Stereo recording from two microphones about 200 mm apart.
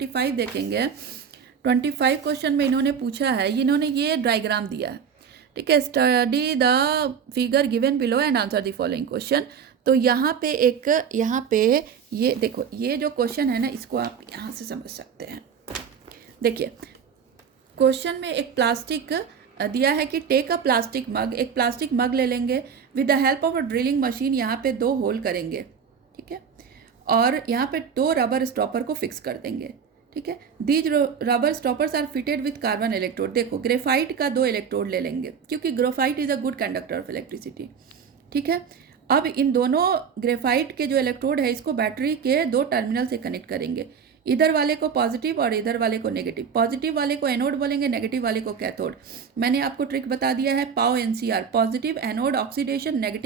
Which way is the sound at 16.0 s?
50° right (ahead or behind).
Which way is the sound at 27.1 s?
50° right (ahead or behind).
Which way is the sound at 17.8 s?
60° right (ahead or behind).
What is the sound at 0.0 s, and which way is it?
A woman's voice, 55° right (ahead or behind).